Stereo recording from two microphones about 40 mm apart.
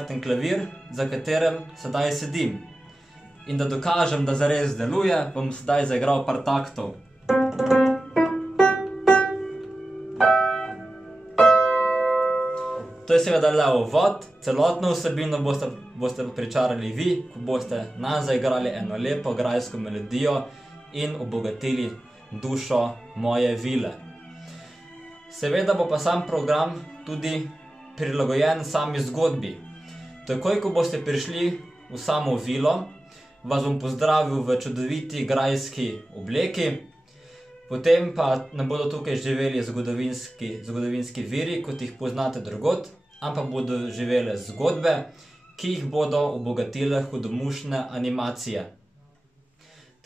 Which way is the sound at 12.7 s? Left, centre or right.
Centre.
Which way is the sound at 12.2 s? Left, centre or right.
Left.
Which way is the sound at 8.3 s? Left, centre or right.
Left.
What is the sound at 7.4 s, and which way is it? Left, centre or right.
Piano, centre.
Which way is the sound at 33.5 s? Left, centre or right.
Centre.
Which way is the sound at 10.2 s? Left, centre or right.
Centre.